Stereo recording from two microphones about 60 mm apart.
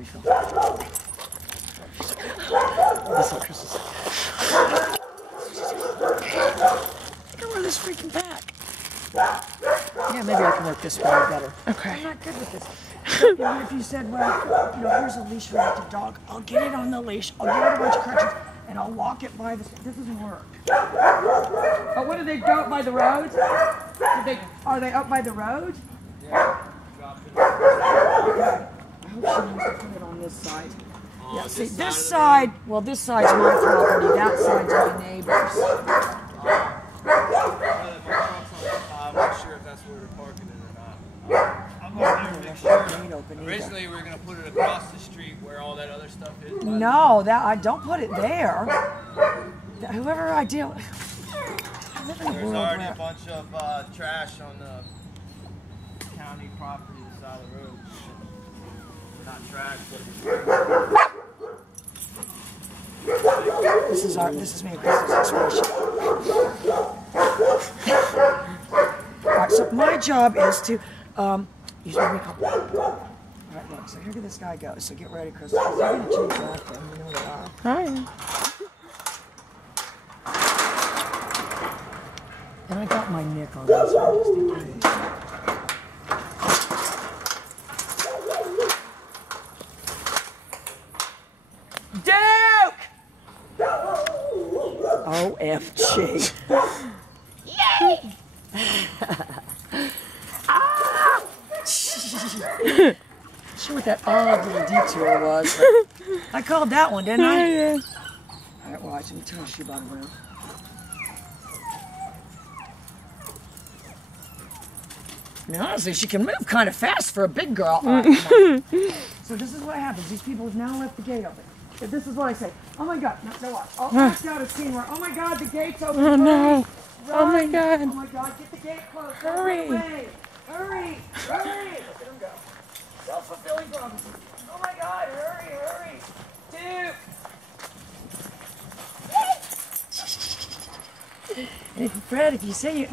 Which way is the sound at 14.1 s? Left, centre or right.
Left.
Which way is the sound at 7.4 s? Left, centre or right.
Centre.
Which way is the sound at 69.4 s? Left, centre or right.
Centre.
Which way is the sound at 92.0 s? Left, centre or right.
Right.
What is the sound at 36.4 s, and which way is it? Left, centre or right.
Dog, centre.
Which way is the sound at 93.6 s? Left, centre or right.
Left.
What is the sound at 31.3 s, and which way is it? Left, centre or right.
A woman's voice, centre.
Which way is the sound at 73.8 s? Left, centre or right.
Centre.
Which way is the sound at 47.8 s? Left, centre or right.
Centre.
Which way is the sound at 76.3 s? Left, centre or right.
Right.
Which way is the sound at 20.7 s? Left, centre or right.
Left.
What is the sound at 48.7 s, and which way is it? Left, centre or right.
Bow-wow, left.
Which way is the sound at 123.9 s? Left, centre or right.
Right.